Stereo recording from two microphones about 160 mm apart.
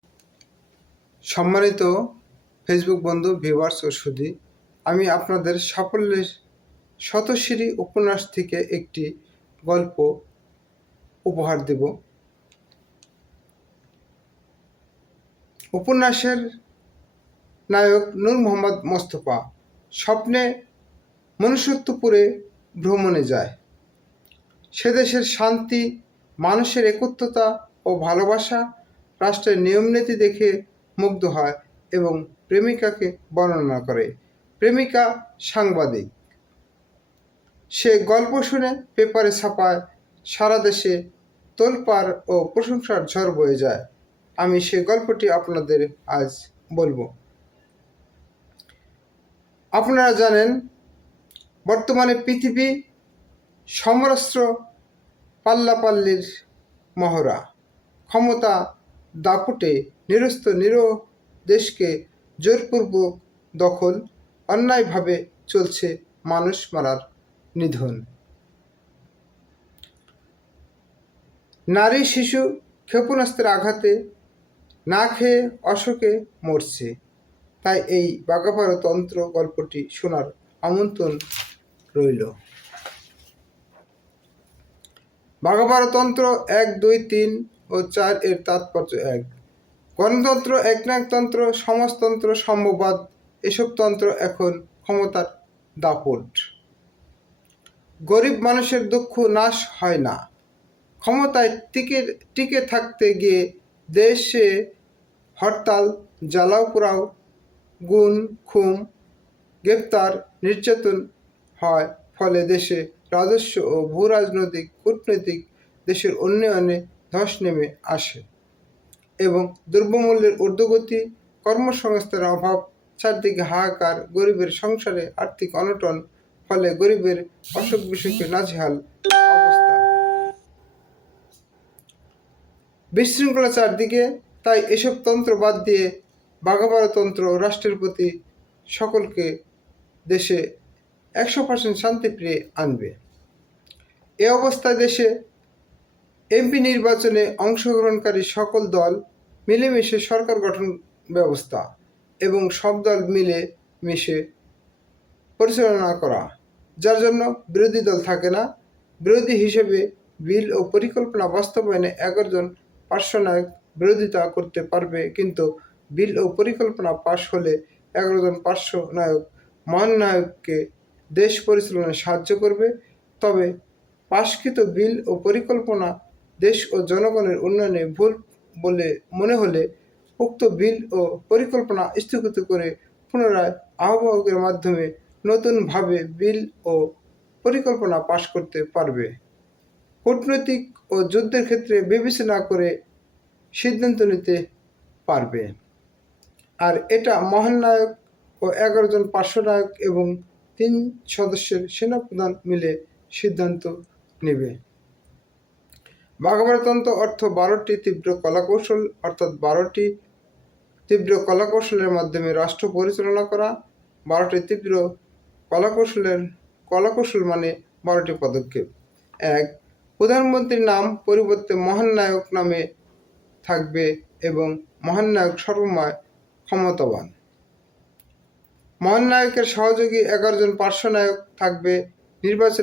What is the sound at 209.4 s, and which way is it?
A man's voice, 10° right (ahead or behind).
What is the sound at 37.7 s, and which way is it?
Speech, 5° right (ahead or behind).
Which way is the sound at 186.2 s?
10° right (ahead or behind).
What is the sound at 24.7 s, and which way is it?
Speech, 5° right (ahead or behind).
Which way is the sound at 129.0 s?
90° right.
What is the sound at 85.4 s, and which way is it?
A man's voice, 10° right (ahead or behind).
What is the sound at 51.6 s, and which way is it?
Speech, 5° right (ahead or behind).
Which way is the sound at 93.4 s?
10° right (ahead or behind).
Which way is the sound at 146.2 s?
10° right (ahead or behind).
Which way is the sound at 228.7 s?
5° right (ahead or behind).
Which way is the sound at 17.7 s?
10° right (ahead or behind).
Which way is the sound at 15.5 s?
10° right (ahead or behind).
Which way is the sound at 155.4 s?
10° right (ahead or behind).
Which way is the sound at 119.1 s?
10° right (ahead or behind).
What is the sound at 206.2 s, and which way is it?
Speech, 10° right (ahead or behind).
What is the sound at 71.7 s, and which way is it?
A man's voice, 10° right (ahead or behind).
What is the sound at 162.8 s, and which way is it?
Speech, 10° right (ahead or behind).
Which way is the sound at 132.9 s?
10° right (ahead or behind).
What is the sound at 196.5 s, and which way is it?
Speech, 10° right (ahead or behind).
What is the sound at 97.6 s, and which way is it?
Speech, 10° right (ahead or behind).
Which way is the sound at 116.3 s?
10° right (ahead or behind).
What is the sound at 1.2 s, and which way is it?
Speech, 5° right (ahead or behind).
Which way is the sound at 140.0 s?
10° right (ahead or behind).